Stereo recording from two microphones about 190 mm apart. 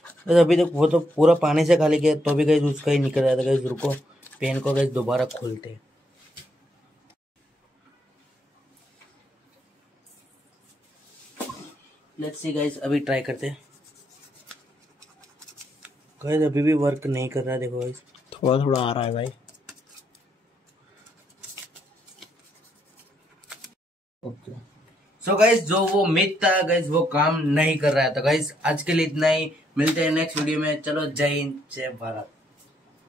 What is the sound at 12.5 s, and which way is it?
Speech, 5° left (ahead or behind).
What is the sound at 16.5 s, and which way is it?
Speech, 15° right (ahead or behind).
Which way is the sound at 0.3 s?
Centre (ahead or behind).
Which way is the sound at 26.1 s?
5° right (ahead or behind).